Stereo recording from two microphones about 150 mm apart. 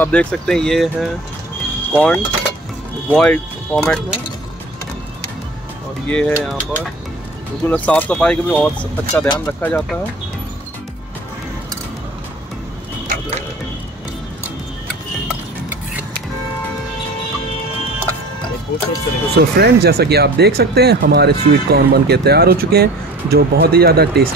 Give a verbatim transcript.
आप देख सकते हैं ये है कॉर्न बॉइल्ड फॉर्मेट में, और ये है यहाँ पर बिल्कुल साफ़ सफाई का भी बहुत अच्छा ध्यान रखा जाता है। सो फ्रेंड्स, जैसा कि आप देख सकते हैं हमारे स्वीट कॉर्न बन के तैयार हो चुके हैं, जो बहुत ही ज़्यादा टेस्टी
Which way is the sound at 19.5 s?
90° right.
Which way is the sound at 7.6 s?
10° left (ahead or behind).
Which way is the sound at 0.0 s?
10° left (ahead or behind).